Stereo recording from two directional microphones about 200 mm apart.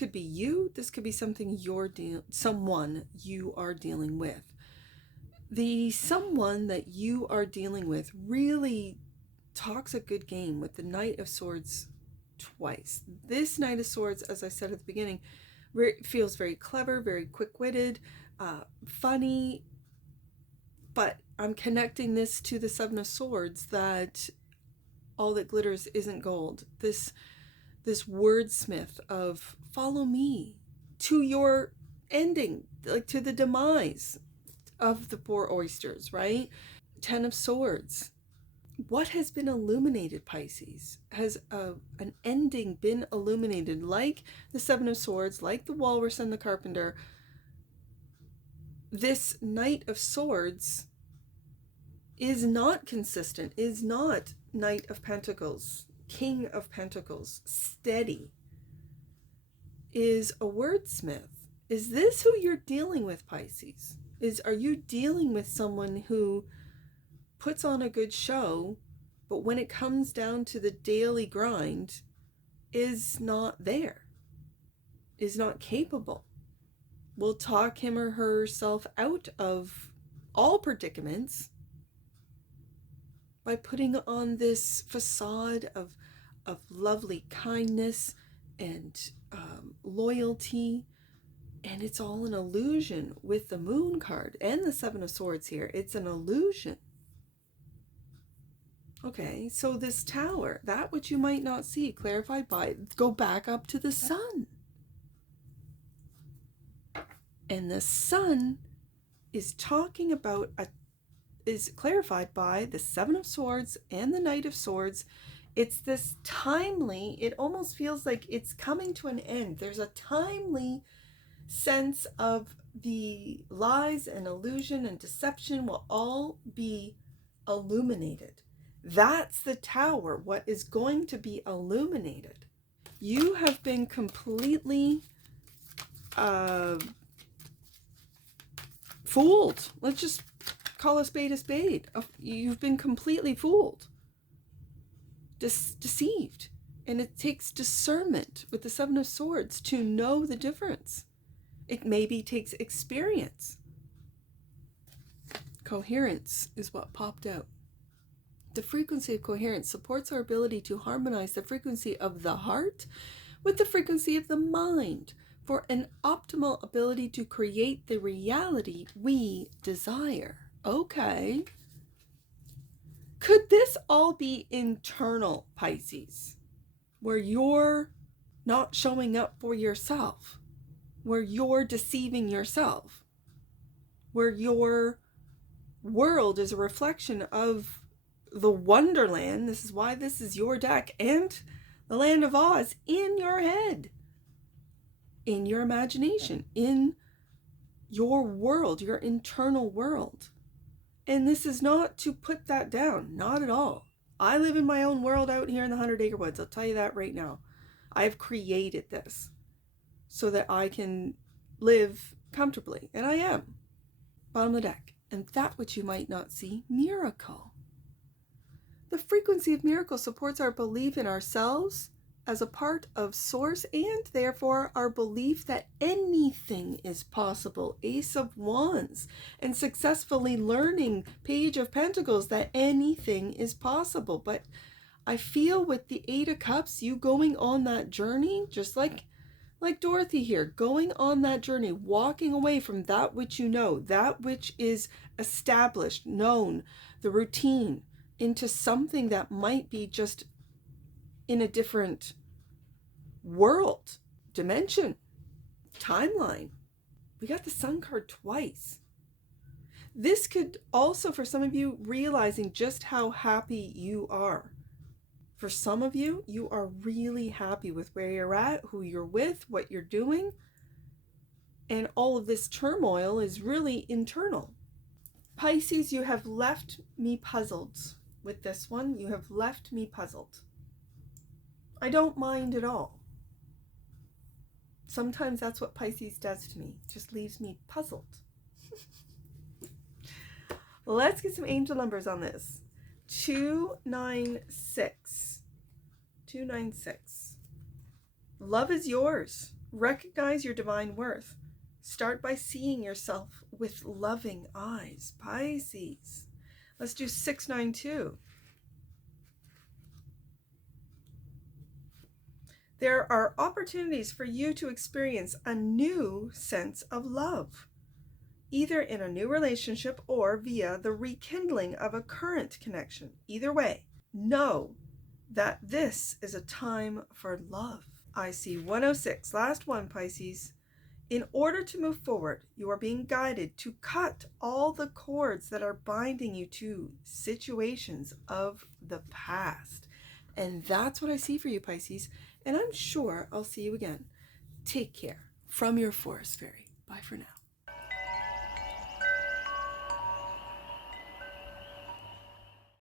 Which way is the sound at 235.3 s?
25° right (ahead or behind).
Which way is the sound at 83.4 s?
35° right (ahead or behind).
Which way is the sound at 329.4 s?
Centre (ahead or behind).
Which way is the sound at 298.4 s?
5° left (ahead or behind).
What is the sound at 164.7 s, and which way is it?
Speech, 25° right (ahead or behind).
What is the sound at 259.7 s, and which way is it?
Speech, 35° right (ahead or behind).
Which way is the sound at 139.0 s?
35° right (ahead or behind).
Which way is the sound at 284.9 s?
15° right (ahead or behind).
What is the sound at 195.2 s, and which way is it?
A woman's voice, 30° right (ahead or behind).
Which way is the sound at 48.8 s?
35° right (ahead or behind).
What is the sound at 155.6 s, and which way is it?
A woman's voice, 30° right (ahead or behind).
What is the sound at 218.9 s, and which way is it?
Speech, 15° right (ahead or behind).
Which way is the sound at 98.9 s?
35° right (ahead or behind).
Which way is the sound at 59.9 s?
35° right (ahead or behind).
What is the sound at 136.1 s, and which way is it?
Speech, 35° right (ahead or behind).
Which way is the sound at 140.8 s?
30° right (ahead or behind).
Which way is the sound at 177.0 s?
30° right (ahead or behind).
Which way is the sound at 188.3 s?
35° right (ahead or behind).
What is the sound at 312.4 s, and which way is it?
Speech, centre (ahead or behind).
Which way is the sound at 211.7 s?
35° right (ahead or behind).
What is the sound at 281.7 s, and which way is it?
Speech, 20° right (ahead or behind).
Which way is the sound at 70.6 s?
35° right (ahead or behind).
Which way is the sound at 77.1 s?
35° right (ahead or behind).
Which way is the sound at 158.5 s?
30° right (ahead or behind).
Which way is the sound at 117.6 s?
5° right (ahead or behind).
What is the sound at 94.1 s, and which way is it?
Speech, 30° right (ahead or behind).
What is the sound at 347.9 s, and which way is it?
Music, 50° right (ahead or behind).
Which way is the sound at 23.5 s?
35° right (ahead or behind).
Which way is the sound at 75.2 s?
40° right (ahead or behind).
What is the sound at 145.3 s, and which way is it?
A woman's voice, 35° right (ahead or behind).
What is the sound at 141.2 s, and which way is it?
A woman's voice, 30° right (ahead or behind).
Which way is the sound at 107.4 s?
30° right (ahead or behind).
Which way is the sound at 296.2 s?
5° left (ahead or behind).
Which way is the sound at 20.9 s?
35° right (ahead or behind).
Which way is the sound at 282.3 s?
15° right (ahead or behind).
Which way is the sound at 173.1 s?
30° right (ahead or behind).